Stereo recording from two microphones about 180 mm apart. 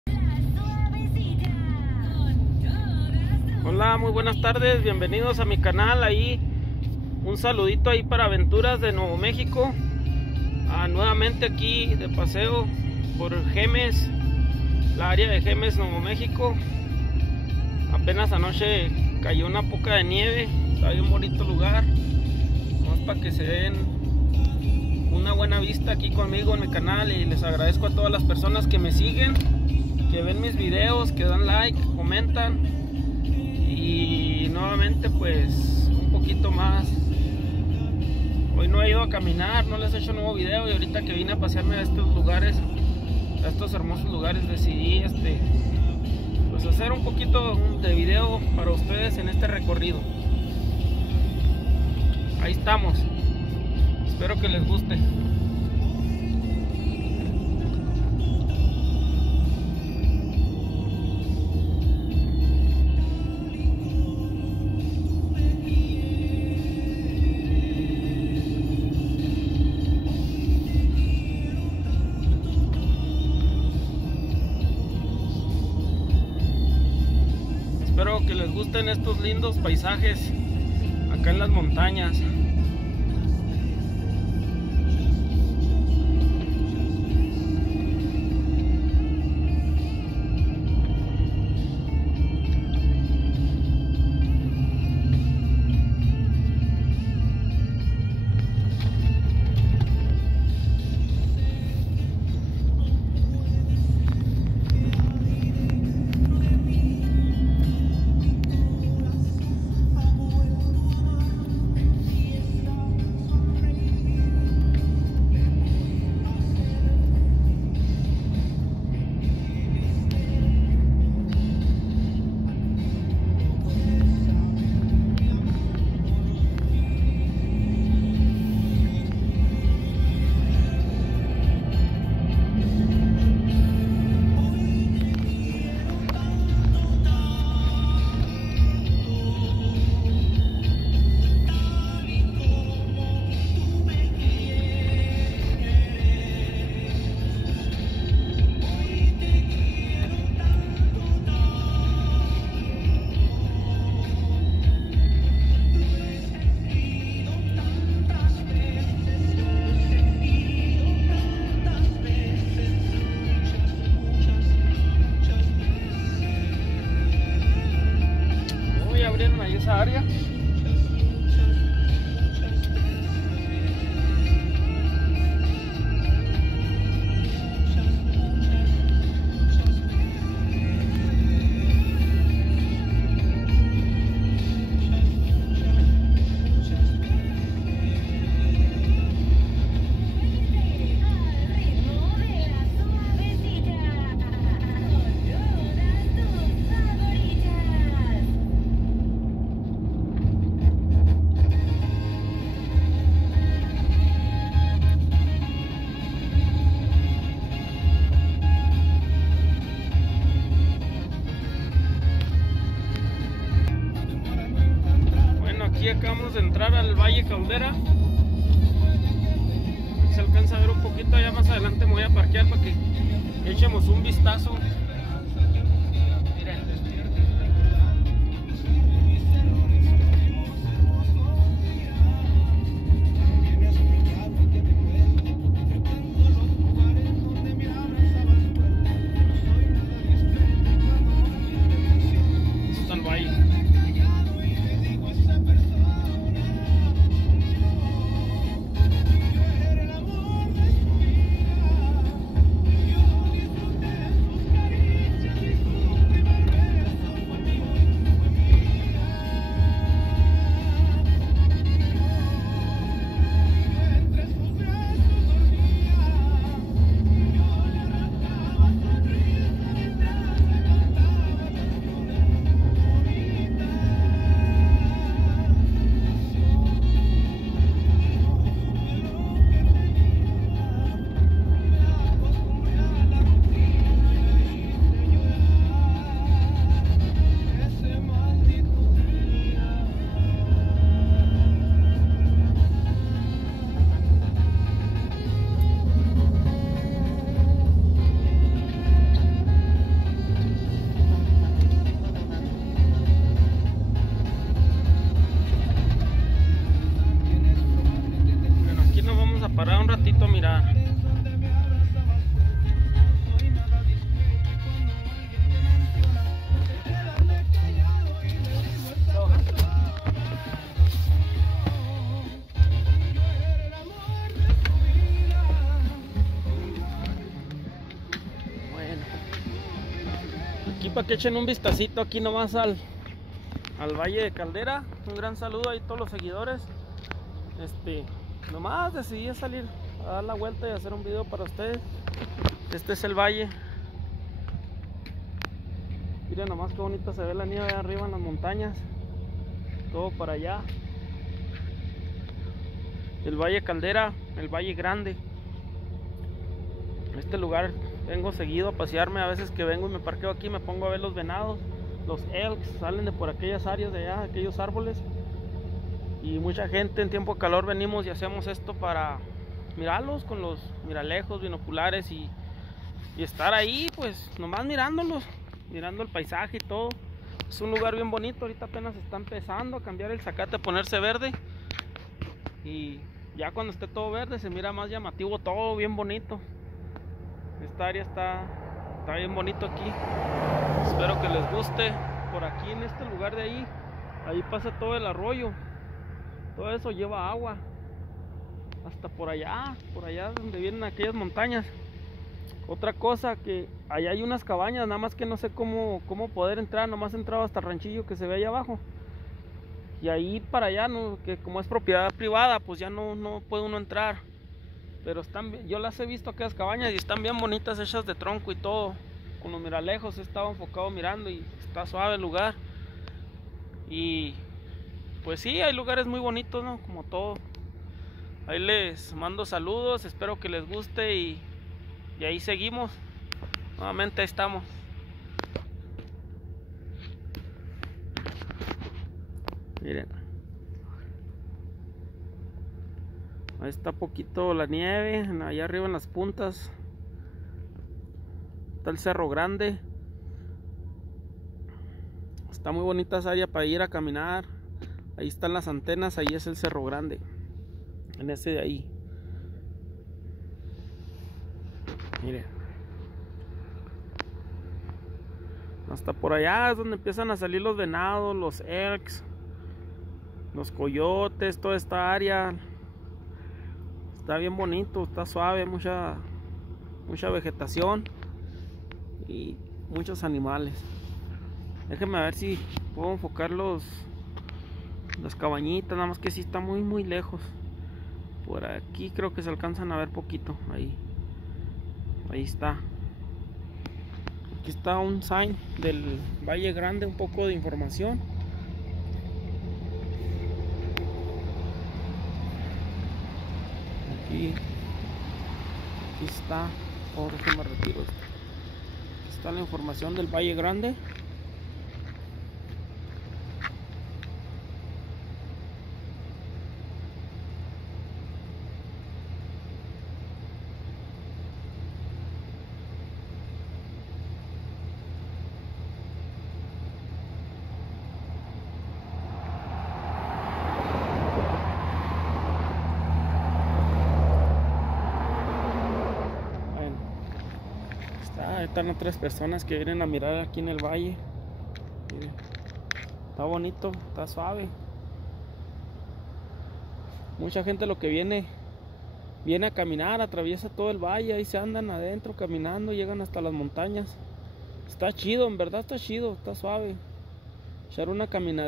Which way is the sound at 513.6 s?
80° left.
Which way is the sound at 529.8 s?
5° right (ahead or behind).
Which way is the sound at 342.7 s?
20° right (ahead or behind).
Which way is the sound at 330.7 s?
25° right (ahead or behind).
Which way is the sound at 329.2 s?
60° left (ahead or behind).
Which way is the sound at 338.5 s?
15° right (ahead or behind).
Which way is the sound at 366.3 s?
15° right (ahead or behind).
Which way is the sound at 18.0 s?
Centre (ahead or behind).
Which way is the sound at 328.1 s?
90° left.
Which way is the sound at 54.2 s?
Centre (ahead or behind).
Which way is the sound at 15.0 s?
Centre (ahead or behind).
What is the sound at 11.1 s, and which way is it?
Speech, centre (ahead or behind).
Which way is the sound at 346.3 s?
20° right (ahead or behind).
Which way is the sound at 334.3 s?
10° right (ahead or behind).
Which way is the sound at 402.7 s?
10° right (ahead or behind).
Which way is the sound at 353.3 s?
Centre (ahead or behind).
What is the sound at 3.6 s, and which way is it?
Speech, centre (ahead or behind).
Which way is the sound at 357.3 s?
5° right (ahead or behind).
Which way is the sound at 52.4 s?
5° left (ahead or behind).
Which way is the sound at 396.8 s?
Centre (ahead or behind).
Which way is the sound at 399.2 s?
5° left (ahead or behind).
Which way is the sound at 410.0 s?
10° right (ahead or behind).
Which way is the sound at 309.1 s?
Centre (ahead or behind).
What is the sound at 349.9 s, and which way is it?
Speech, 15° right (ahead or behind).